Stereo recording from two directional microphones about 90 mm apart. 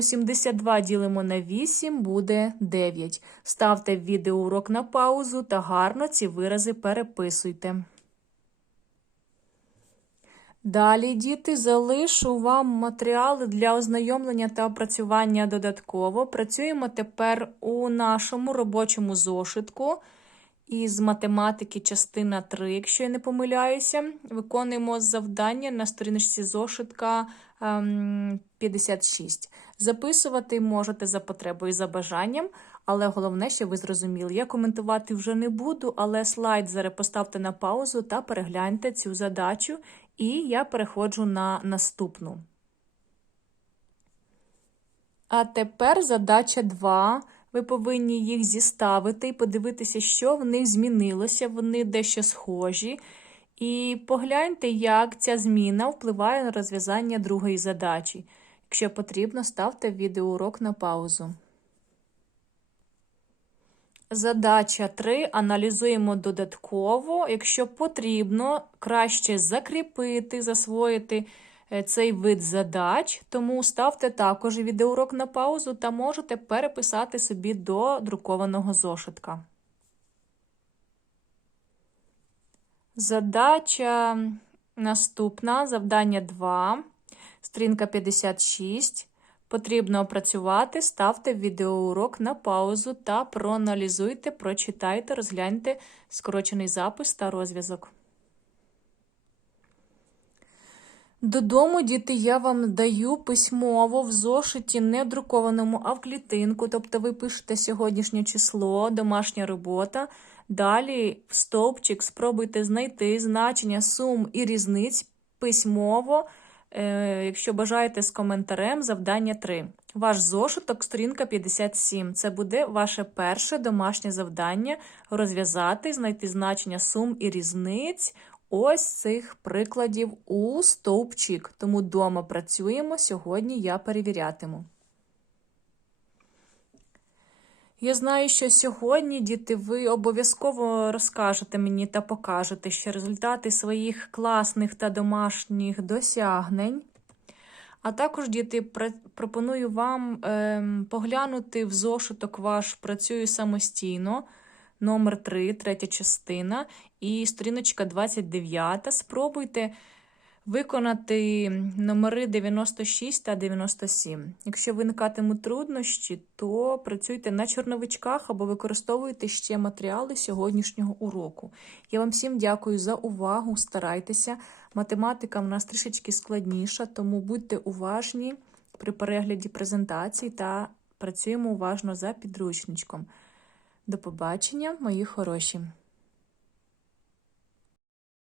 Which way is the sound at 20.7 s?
30° right (ahead or behind).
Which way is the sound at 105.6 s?
25° right (ahead or behind).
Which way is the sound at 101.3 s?
65° right (ahead or behind).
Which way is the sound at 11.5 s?
60° right (ahead or behind).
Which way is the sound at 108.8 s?
10° right (ahead or behind).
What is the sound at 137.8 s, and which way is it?
A woman's voice, 65° right (ahead or behind).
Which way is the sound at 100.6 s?
65° right (ahead or behind).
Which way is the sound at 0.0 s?
35° right (ahead or behind).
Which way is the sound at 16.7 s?
Centre (ahead or behind).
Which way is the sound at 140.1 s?
30° right (ahead or behind).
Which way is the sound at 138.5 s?
40° right (ahead or behind).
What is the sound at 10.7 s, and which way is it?
A woman's voice, 45° right (ahead or behind).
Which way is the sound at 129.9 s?
40° right (ahead or behind).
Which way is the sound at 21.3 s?
5° right (ahead or behind).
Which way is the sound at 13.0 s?
25° right (ahead or behind).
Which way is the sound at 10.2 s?
35° right (ahead or behind).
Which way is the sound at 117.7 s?
25° right (ahead or behind).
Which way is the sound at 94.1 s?
10° right (ahead or behind).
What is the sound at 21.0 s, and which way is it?
Speech, 15° right (ahead or behind).